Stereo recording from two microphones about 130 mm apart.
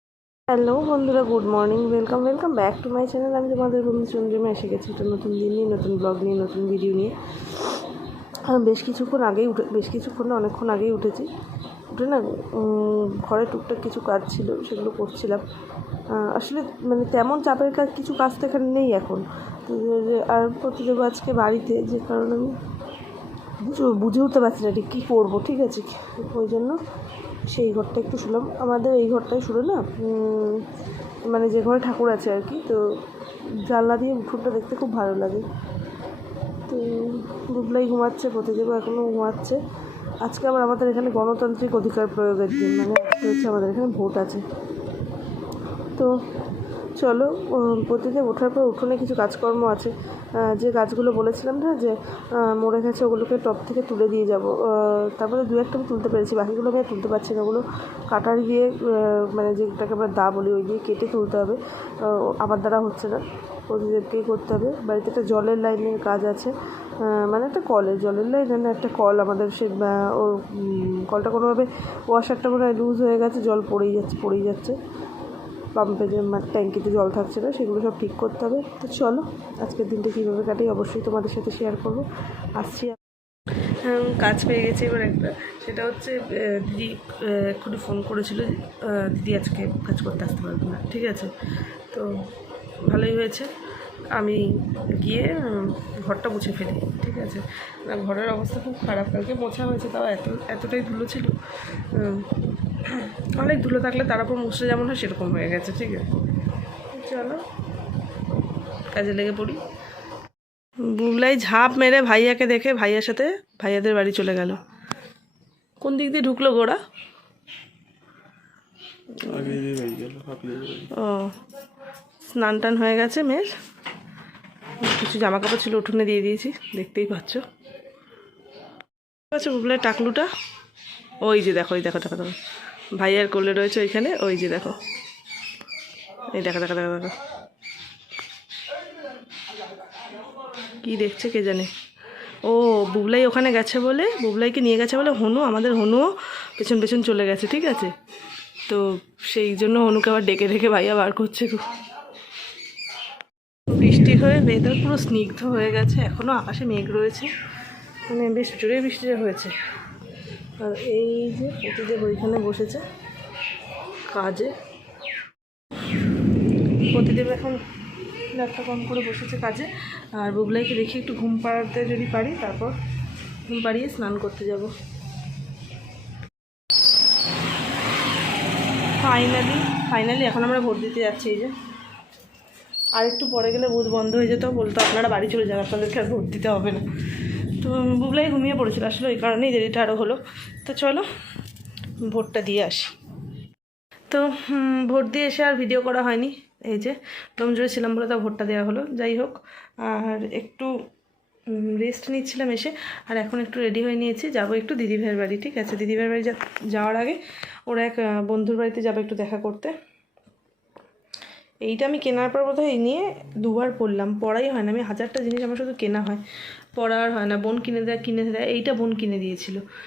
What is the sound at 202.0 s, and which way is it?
Speech, 5° right (ahead or behind).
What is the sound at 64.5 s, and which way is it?
A woman's voice, 20° right (ahead or behind).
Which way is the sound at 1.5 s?
20° right (ahead or behind).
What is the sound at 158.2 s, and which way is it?
Speech, 20° right (ahead or behind).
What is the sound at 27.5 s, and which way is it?
Speech, 25° right (ahead or behind).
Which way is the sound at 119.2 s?
25° left (ahead or behind).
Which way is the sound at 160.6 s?
15° left (ahead or behind).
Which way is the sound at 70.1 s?
5° right (ahead or behind).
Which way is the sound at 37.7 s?
20° right (ahead or behind).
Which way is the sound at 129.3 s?
Centre (ahead or behind).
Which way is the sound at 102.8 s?
20° right (ahead or behind).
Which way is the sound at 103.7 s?
5° right (ahead or behind).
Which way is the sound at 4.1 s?
25° right (ahead or behind).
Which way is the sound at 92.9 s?
10° right (ahead or behind).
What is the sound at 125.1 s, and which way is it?
Speech, 20° right (ahead or behind).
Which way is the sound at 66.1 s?
15° right (ahead or behind).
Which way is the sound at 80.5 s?
20° right (ahead or behind).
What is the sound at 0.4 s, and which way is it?
Speech, 15° right (ahead or behind).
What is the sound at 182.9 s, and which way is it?
Speech, centre (ahead or behind).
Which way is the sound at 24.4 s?
20° right (ahead or behind).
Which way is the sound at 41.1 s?
5° right (ahead or behind).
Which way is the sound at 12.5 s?
5° right (ahead or behind).